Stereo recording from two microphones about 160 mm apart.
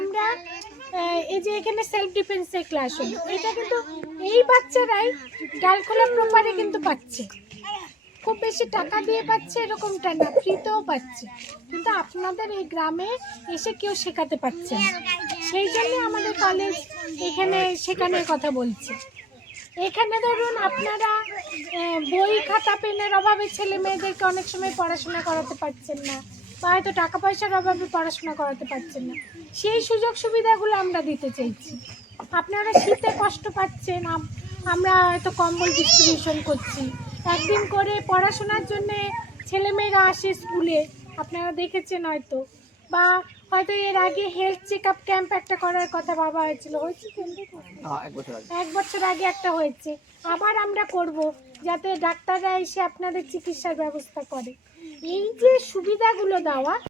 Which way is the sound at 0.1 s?
10° left (ahead or behind).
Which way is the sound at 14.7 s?
90° left.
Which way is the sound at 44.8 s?
10° left (ahead or behind).